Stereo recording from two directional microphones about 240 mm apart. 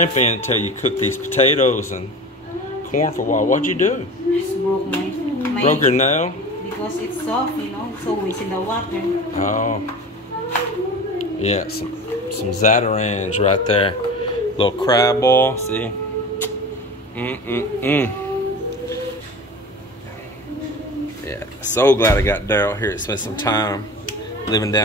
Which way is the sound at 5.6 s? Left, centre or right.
Left.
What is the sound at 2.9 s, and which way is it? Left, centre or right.
Speech, left.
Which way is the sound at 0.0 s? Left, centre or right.
Left.